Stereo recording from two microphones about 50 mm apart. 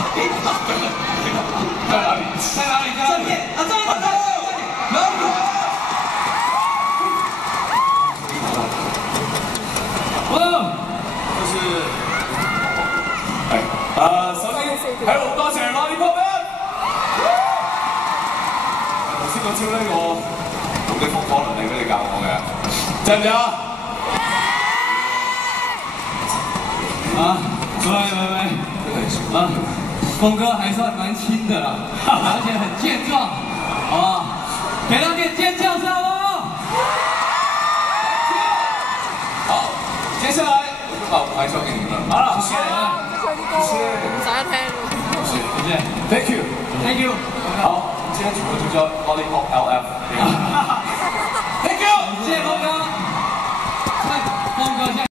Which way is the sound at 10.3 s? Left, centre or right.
Centre.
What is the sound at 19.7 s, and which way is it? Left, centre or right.
A man's voice, centre.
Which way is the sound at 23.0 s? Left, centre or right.
Centre.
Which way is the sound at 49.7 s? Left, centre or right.
Centre.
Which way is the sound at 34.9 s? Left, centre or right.
Centre.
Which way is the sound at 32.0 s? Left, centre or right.
Centre.